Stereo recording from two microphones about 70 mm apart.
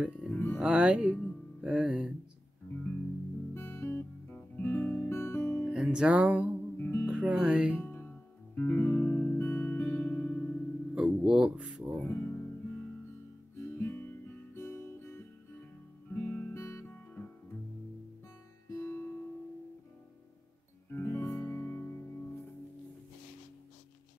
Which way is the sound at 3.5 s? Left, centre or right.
Left.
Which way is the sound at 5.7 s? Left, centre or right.
Centre.